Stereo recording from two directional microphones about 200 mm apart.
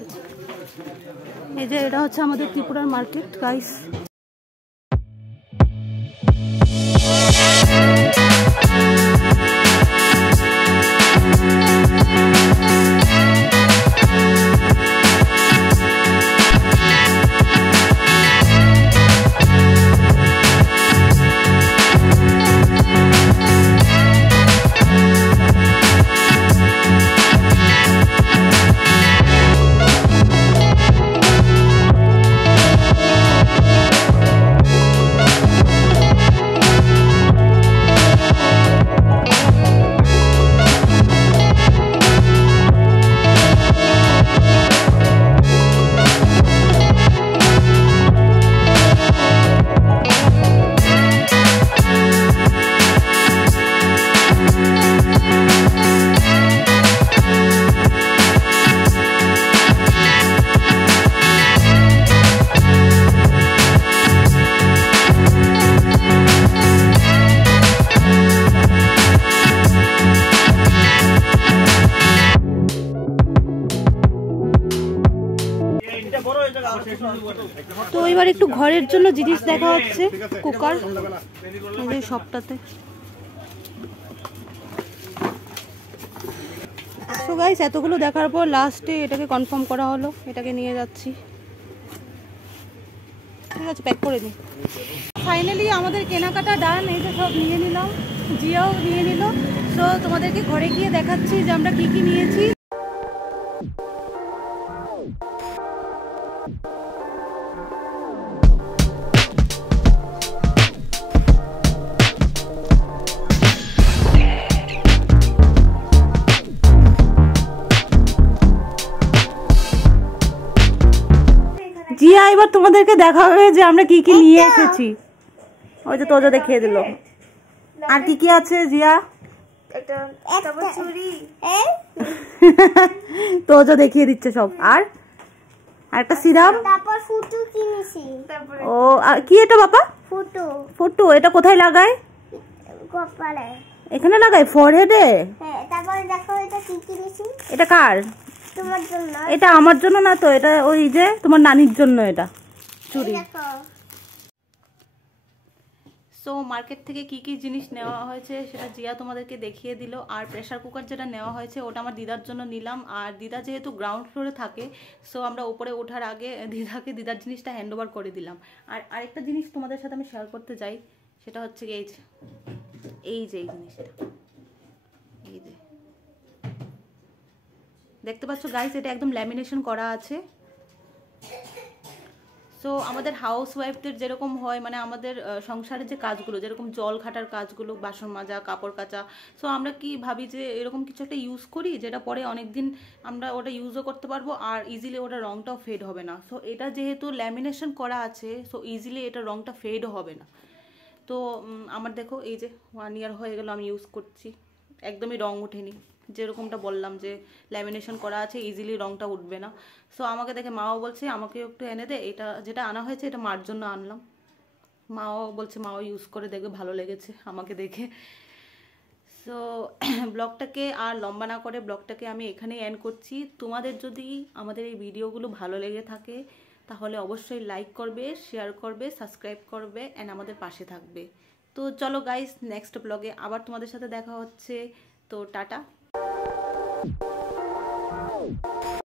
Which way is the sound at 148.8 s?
Centre (ahead or behind).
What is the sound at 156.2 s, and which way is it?
Speech, 5° left (ahead or behind).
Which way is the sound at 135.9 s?
15° left (ahead or behind).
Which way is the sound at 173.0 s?
5° right (ahead or behind).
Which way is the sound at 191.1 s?
5° left (ahead or behind).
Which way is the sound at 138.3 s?
10° right (ahead or behind).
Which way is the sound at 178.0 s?
Centre (ahead or behind).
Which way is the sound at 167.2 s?
Centre (ahead or behind).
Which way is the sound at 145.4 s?
Centre (ahead or behind).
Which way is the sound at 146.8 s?
20° left (ahead or behind).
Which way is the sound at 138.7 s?
10° left (ahead or behind).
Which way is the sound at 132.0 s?
10° left (ahead or behind).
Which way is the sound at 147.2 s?
Centre (ahead or behind).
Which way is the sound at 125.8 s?
10° left (ahead or behind).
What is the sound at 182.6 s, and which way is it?
A woman's voice, centre (ahead or behind).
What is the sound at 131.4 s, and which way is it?
Speech, 25° left (ahead or behind).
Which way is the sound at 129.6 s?
15° right (ahead or behind).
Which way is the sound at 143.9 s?
10° left (ahead or behind).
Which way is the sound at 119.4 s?
Centre (ahead or behind).